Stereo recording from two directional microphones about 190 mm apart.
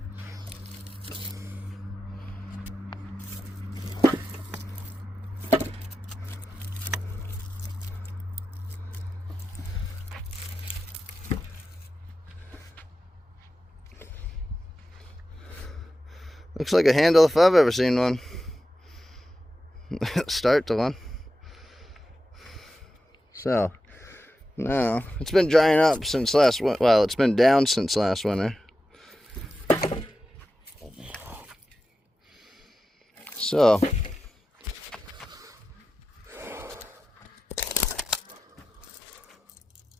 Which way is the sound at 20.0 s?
Centre (ahead or behind).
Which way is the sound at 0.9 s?
30° right (ahead or behind).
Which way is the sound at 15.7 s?
Centre (ahead or behind).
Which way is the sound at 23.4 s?
10° left (ahead or behind).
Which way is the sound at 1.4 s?
10° right (ahead or behind).